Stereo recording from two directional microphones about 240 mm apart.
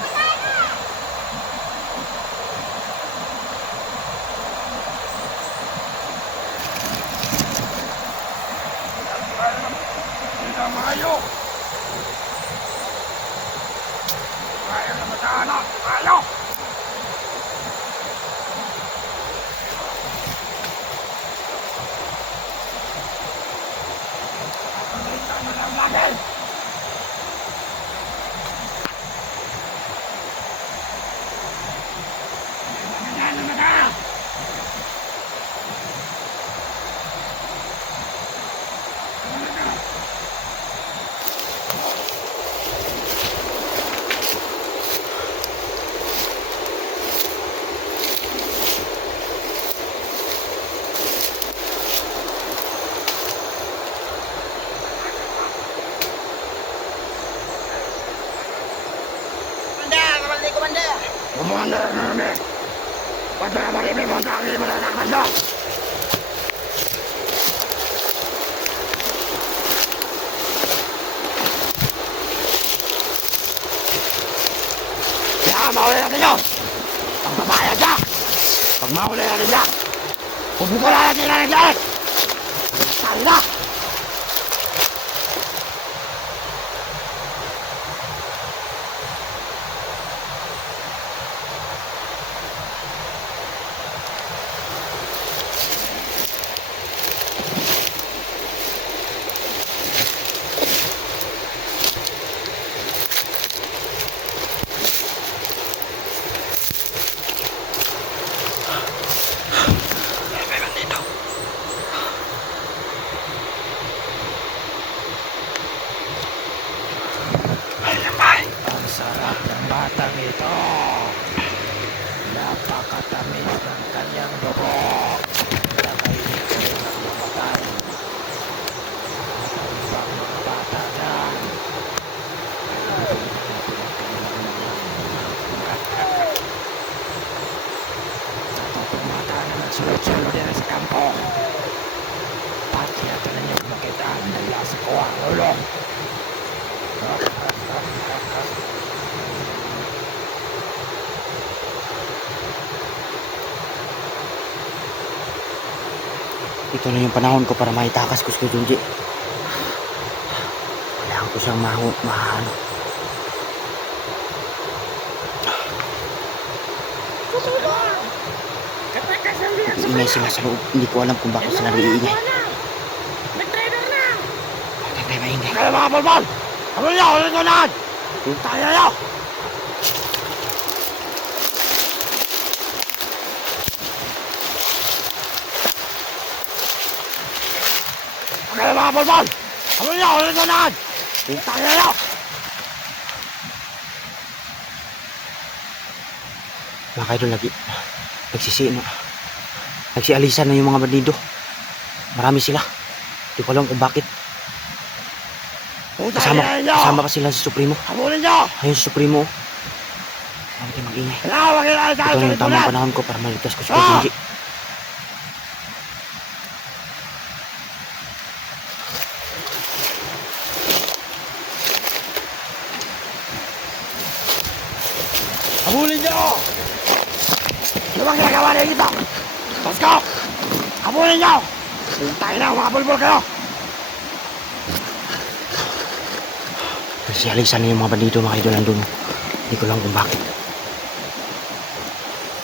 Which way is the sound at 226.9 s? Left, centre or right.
Right.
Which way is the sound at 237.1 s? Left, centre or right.
Centre.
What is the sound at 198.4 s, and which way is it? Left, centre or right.
Speech, centre.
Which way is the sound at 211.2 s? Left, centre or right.
Centre.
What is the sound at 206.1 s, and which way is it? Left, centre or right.
Speech, centre.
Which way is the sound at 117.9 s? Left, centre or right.
Centre.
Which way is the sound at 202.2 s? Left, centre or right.
Centre.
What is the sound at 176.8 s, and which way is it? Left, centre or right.
Speech, centre.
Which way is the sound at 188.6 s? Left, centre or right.
Centre.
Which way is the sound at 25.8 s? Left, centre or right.
Left.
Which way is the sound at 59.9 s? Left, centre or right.
Centre.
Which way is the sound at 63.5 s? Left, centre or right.
Centre.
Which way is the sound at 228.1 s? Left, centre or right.
Centre.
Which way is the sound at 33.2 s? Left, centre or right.
Left.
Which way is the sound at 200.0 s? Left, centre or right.
Centre.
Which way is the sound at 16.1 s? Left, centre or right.
Centre.